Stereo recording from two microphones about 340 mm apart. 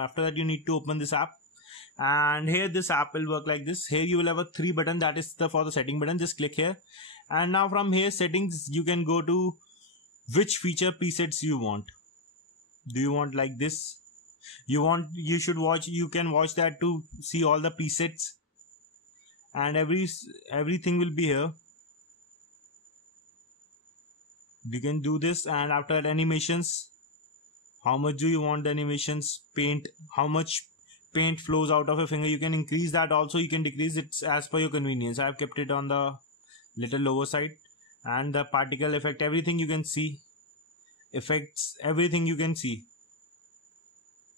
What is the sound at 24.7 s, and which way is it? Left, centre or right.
A man's voice, centre.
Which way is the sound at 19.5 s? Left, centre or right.
Centre.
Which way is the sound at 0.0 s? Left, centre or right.
Centre.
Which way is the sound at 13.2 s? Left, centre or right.
Centre.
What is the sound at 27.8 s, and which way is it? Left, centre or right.
A man's voice, centre.